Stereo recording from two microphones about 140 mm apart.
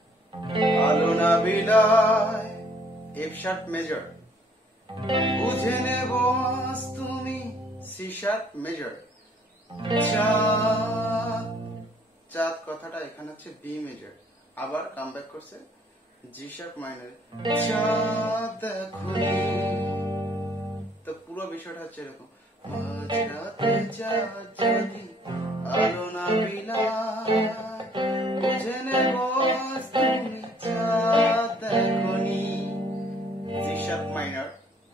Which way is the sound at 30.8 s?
15° left (ahead or behind).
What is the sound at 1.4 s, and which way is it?
Music, 10° left (ahead or behind).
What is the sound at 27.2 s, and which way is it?
Music, 40° right (ahead or behind).